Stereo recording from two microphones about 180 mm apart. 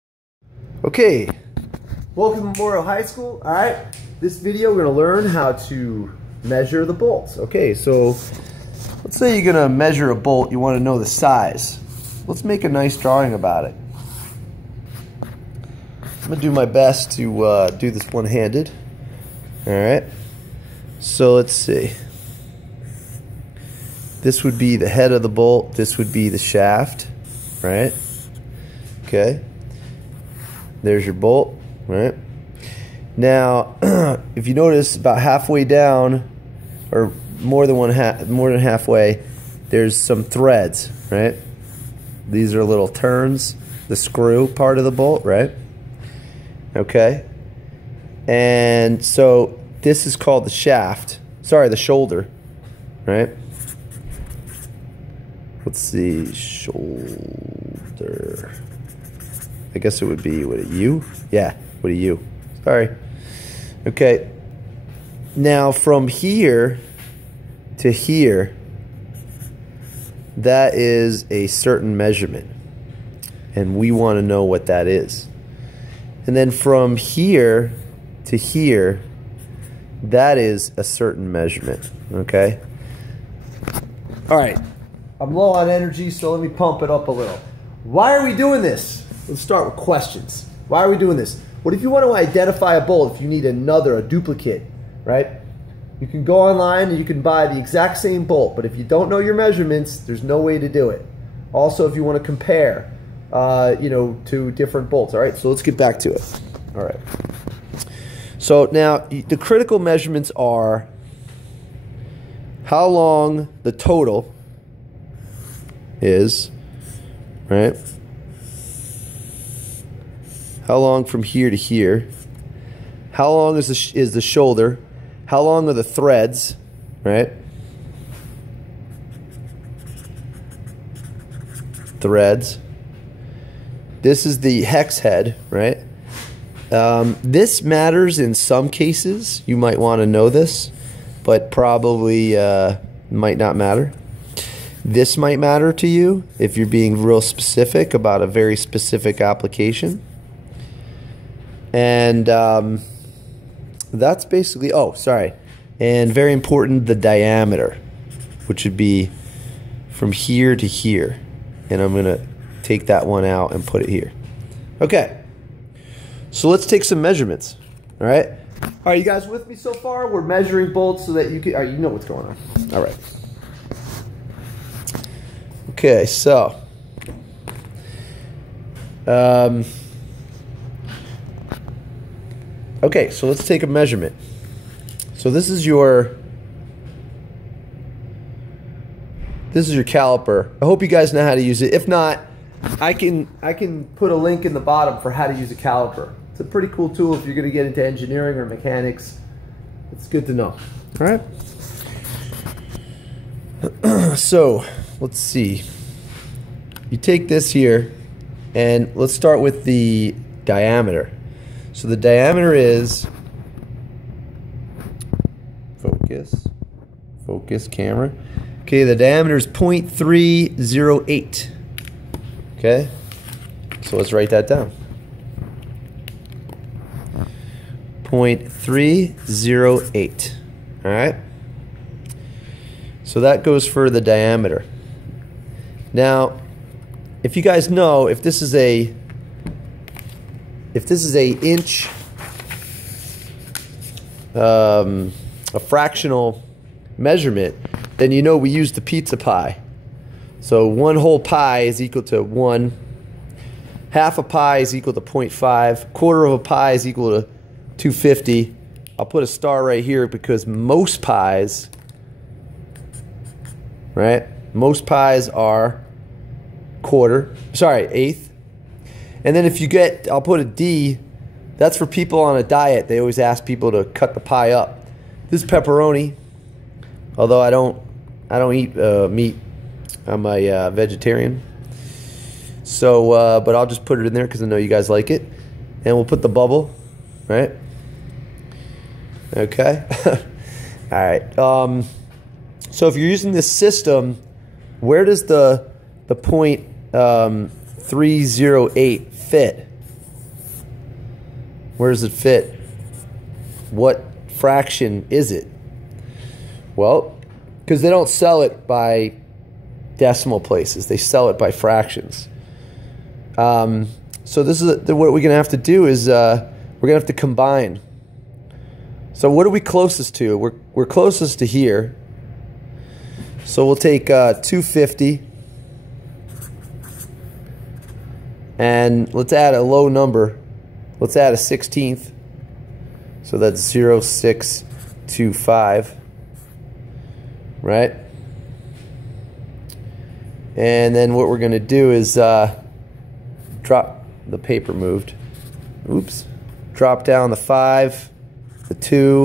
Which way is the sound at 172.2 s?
45° left (ahead or behind).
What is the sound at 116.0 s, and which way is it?
Speech, 5° right (ahead or behind).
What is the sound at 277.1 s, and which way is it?
Speech, 5° right (ahead or behind).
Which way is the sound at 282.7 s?
5° right (ahead or behind).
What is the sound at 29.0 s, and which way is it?
Speech, 5° right (ahead or behind).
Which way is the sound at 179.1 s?
5° right (ahead or behind).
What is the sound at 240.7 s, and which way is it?
Speech, 15° right (ahead or behind).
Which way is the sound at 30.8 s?
10° right (ahead or behind).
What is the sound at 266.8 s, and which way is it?
Speech, 5° right (ahead or behind).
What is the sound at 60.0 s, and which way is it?
Speech, centre (ahead or behind).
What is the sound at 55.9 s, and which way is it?
Speech, 5° right (ahead or behind).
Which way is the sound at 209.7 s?
Centre (ahead or behind).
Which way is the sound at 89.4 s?
35° left (ahead or behind).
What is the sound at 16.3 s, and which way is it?
Speech, centre (ahead or behind).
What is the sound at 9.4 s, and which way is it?
Speech, 5° left (ahead or behind).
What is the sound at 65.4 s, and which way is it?
Speech, 10° right (ahead or behind).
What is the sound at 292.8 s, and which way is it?
A man's voice, 10° right (ahead or behind).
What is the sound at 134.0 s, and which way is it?
Speech, 5° right (ahead or behind).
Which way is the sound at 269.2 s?
Centre (ahead or behind).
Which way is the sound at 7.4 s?
40° left (ahead or behind).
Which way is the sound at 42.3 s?
15° right (ahead or behind).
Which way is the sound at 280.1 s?
5° right (ahead or behind).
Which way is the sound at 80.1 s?
15° right (ahead or behind).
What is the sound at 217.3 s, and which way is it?
Speech, centre (ahead or behind).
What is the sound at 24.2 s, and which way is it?
Speech, 10° right (ahead or behind).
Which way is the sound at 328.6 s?
5° right (ahead or behind).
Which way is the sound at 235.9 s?
Centre (ahead or behind).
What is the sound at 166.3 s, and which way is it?
Speech, 5° right (ahead or behind).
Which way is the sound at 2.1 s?
15° left (ahead or behind).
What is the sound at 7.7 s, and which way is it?
Speech, 55° left (ahead or behind).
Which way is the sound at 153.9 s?
10° right (ahead or behind).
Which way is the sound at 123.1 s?
10° right (ahead or behind).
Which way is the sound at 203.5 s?
Centre (ahead or behind).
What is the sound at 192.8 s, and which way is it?
Speech, 35° left (ahead or behind).